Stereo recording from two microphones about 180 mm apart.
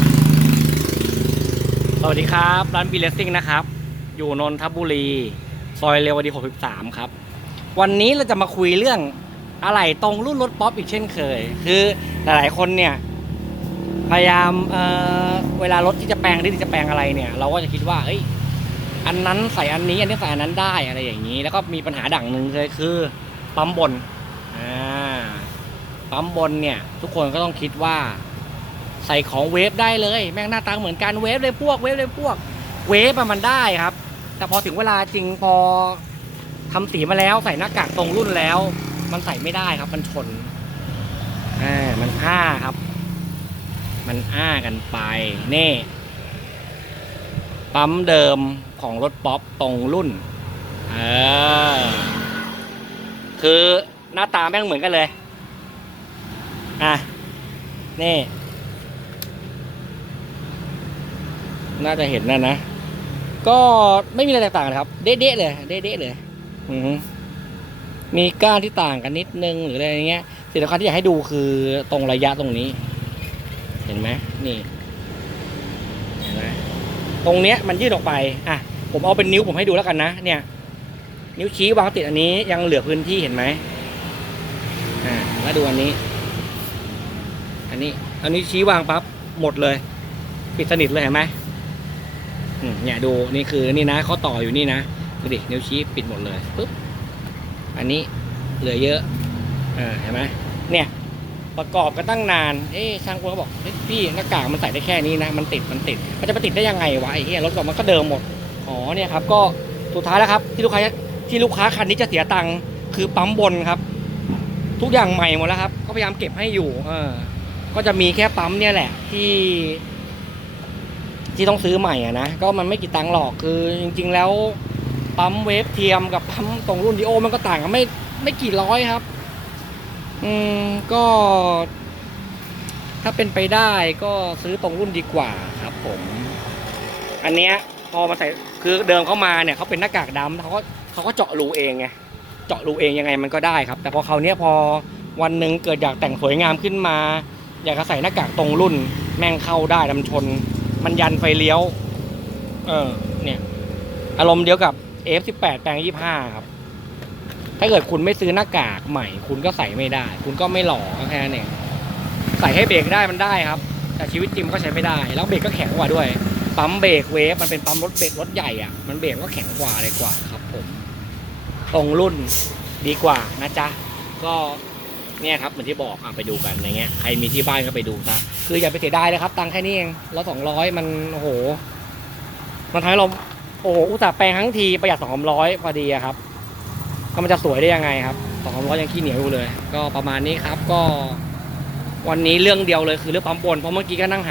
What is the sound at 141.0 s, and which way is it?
Speech, 25° right (ahead or behind).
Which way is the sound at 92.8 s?
Centre (ahead or behind).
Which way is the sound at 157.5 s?
5° right (ahead or behind).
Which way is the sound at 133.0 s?
5° right (ahead or behind).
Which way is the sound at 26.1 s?
5° right (ahead or behind).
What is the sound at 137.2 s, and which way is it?
Speech, 10° right (ahead or behind).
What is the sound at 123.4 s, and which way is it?
Speech, 50° right (ahead or behind).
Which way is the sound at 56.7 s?
Centre (ahead or behind).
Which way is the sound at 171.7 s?
5° right (ahead or behind).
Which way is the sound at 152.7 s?
Centre (ahead or behind).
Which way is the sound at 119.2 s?
50° right (ahead or behind).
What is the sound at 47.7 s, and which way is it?
Speech, 5° right (ahead or behind).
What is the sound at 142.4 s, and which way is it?
Speech, centre (ahead or behind).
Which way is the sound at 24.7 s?
5° right (ahead or behind).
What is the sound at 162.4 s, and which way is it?
Speech, centre (ahead or behind).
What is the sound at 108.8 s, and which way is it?
Speech, 5° right (ahead or behind).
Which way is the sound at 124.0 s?
5° right (ahead or behind).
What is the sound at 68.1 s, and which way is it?
Speech, 5° right (ahead or behind).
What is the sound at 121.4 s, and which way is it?
Speech, centre (ahead or behind).